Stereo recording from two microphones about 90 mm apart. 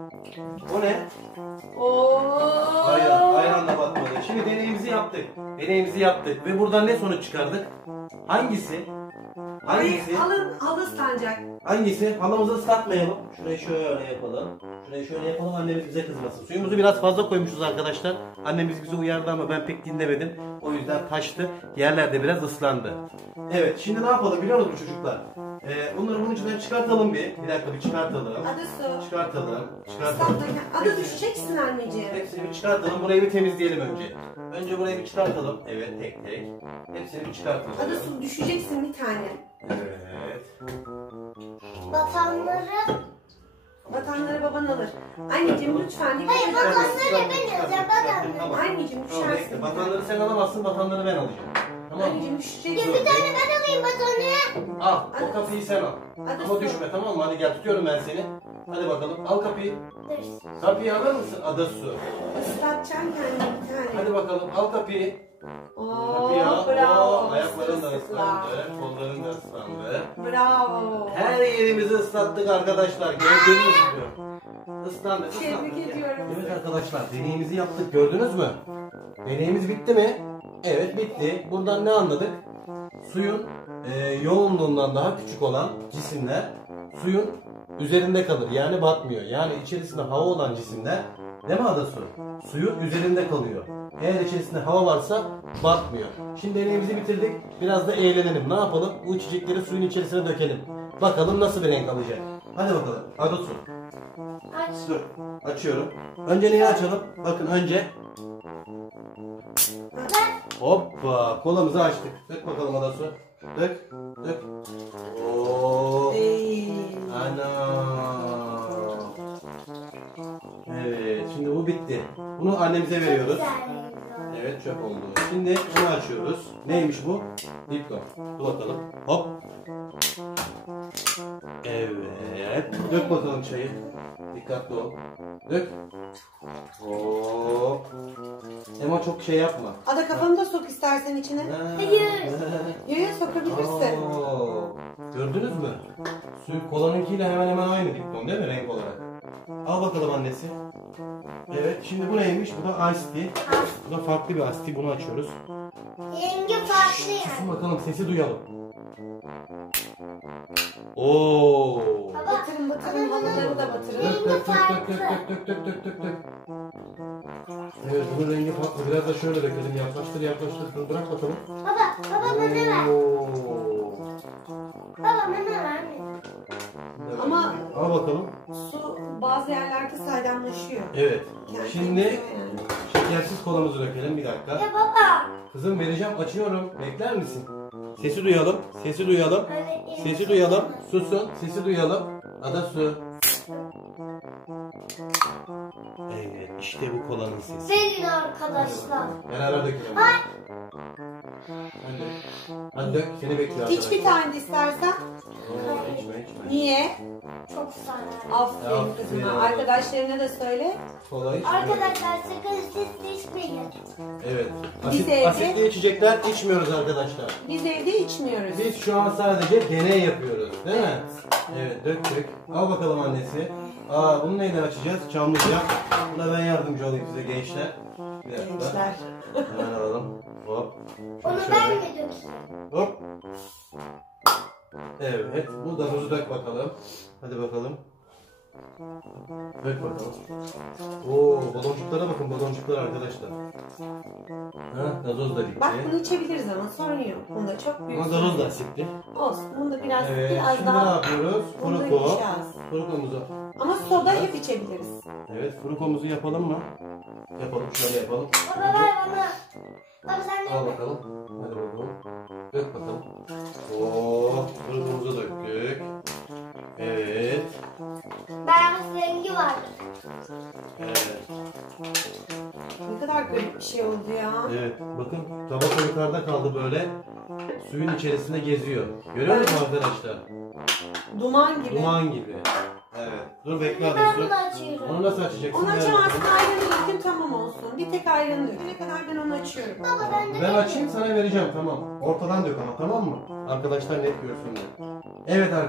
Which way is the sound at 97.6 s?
55° right (ahead or behind).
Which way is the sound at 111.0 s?
75° left (ahead or behind).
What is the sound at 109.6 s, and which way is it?
Music, centre (ahead or behind).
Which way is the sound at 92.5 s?
30° right (ahead or behind).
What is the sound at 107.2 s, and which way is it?
Speech, 55° left (ahead or behind).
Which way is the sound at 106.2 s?
30° left (ahead or behind).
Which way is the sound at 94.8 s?
55° right (ahead or behind).